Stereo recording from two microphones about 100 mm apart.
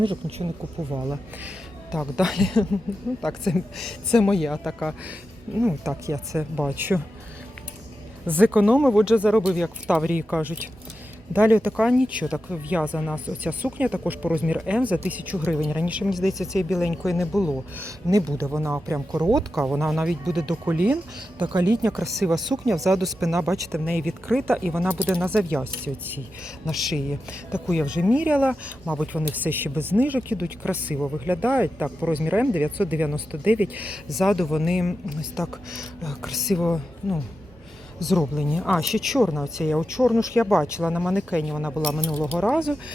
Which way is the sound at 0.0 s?
75° right (ahead or behind).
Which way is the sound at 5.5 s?
30° right (ahead or behind).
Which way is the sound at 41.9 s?
Centre (ahead or behind).